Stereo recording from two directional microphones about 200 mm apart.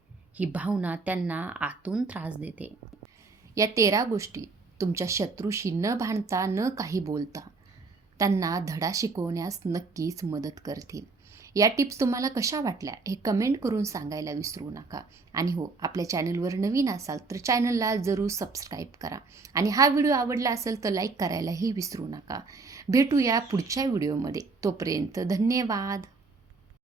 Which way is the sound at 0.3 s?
5° right (ahead or behind).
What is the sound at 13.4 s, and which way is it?
Speech, 15° right (ahead or behind).